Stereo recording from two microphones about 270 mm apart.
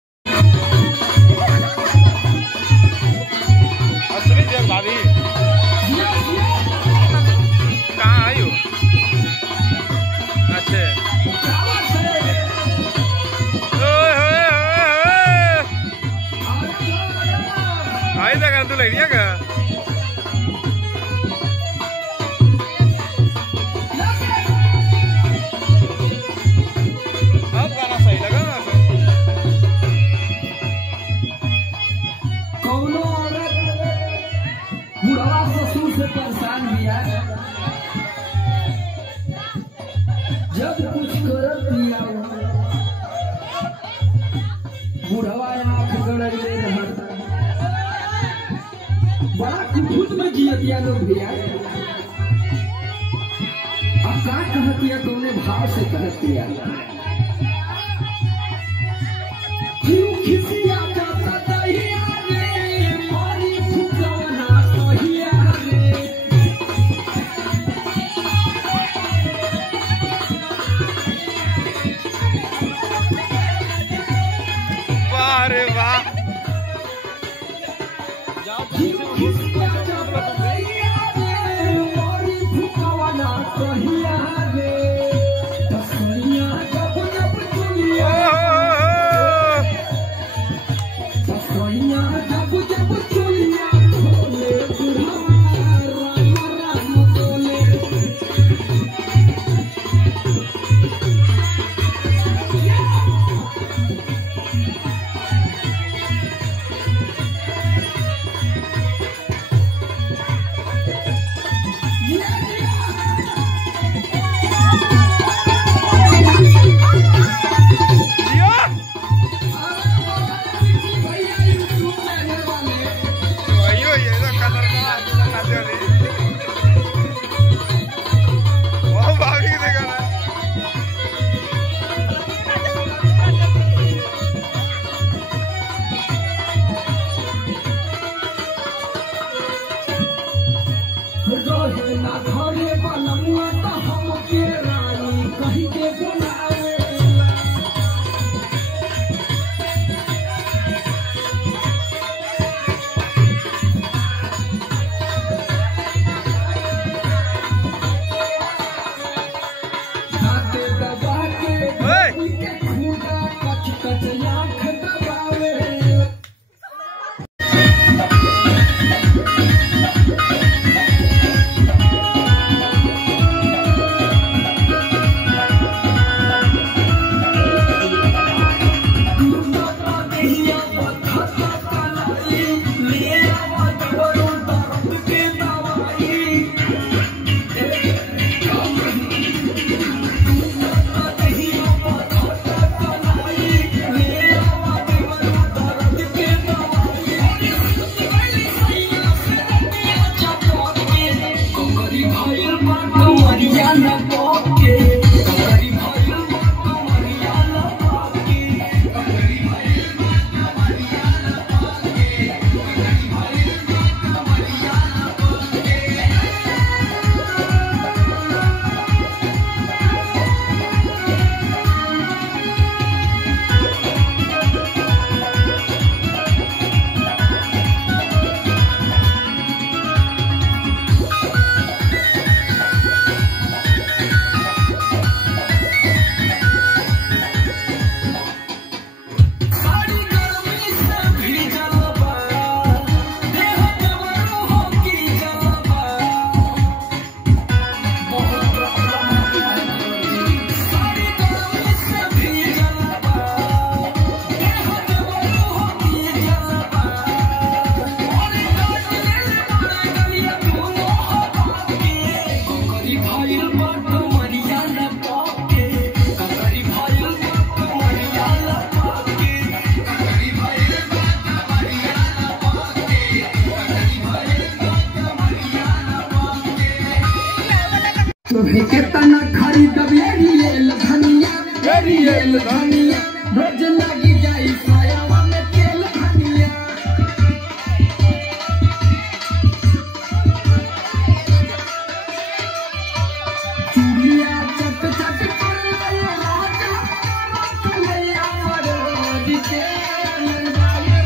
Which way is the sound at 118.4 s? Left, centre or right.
Left.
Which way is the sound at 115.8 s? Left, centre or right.
Centre.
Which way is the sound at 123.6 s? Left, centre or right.
Centre.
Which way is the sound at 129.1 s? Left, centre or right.
Centre.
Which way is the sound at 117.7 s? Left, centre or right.
Centre.